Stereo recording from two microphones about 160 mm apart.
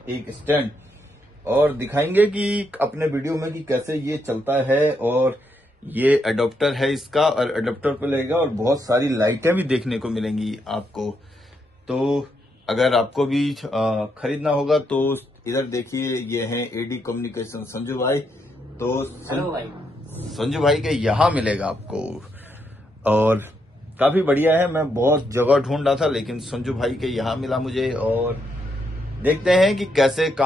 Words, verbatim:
एक स्टैंड, और दिखाएंगे कि अपने वीडियो में कि कैसे ये चलता है। और ये अडोप्टर है इसका, और अडोप्टर पे लगेगा और बहुत सारी लाइटें भी देखने को मिलेंगी आपको। तो अगर आपको भी खरीदना होगा तो इधर देखिए, ये है एडी कम्युनिकेशन संजू भाई। तो संजू भाई के यहाँ मिलेगा आपको, और काफी बढ़िया है। मैं बहुत जगह ढूंढ रहा था लेकिन संजू भाई के यहाँ मिला मुझे, और देखते हैं कि कैसे काम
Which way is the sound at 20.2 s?
Centre (ahead or behind).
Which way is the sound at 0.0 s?
10° right (ahead or behind).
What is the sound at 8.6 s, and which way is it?
Speech, 20° right (ahead or behind).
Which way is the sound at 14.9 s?
10° left (ahead or behind).